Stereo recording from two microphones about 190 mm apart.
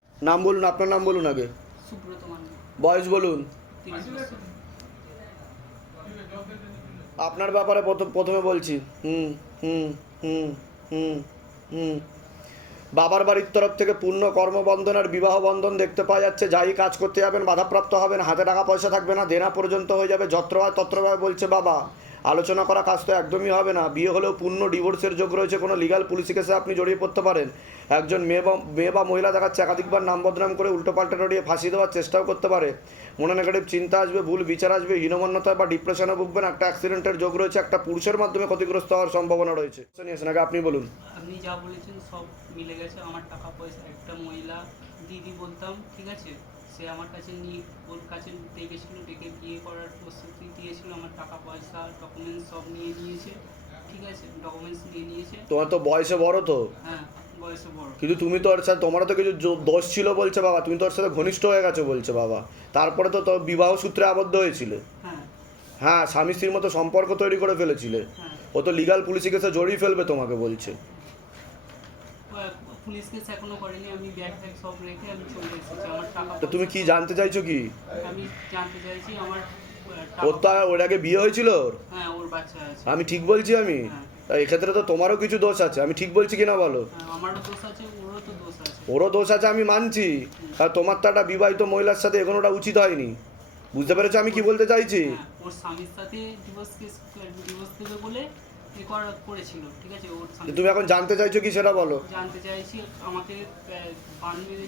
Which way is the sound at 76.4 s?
45° right (ahead or behind).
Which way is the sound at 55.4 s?
45° right (ahead or behind).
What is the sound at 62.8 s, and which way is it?
A man's voice, 45° right (ahead or behind).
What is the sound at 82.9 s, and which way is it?
A man's voice, 45° right (ahead or behind).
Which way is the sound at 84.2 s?
45° right (ahead or behind).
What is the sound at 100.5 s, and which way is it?
A man's voice, 45° right (ahead or behind).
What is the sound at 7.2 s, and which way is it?
Speech, 50° right (ahead or behind).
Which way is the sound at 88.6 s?
45° right (ahead or behind).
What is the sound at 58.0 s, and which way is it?
A man's voice, 45° right (ahead or behind).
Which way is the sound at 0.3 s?
40° right (ahead or behind).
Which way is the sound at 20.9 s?
40° right (ahead or behind).